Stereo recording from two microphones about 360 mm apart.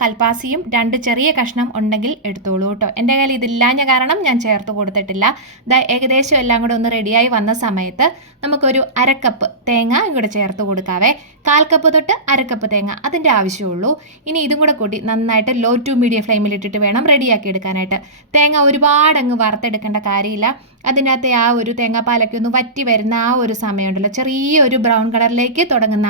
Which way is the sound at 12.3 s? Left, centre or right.
Right.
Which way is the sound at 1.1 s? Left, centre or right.
Right.